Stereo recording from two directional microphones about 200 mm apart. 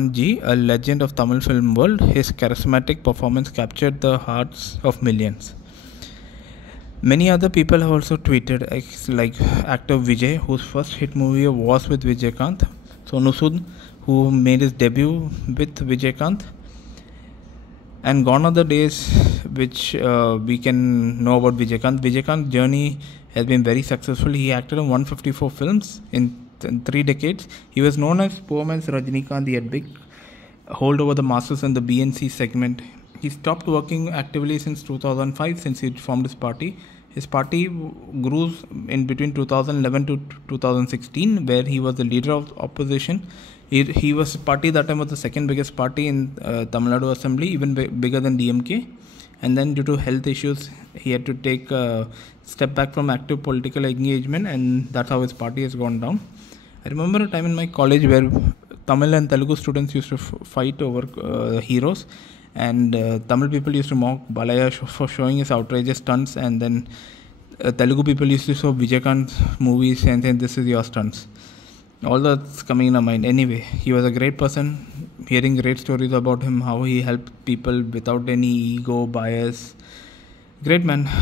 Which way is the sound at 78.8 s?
10° left (ahead or behind).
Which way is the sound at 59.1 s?
25° left (ahead or behind).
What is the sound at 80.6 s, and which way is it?
A man's voice, 20° left (ahead or behind).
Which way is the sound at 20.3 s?
25° left (ahead or behind).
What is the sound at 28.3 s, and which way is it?
Speech, 15° right (ahead or behind).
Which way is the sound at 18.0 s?
20° left (ahead or behind).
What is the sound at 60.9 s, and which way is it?
A man's voice, 15° left (ahead or behind).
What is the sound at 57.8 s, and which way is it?
A man's voice, 45° left (ahead or behind).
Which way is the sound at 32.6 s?
5° left (ahead or behind).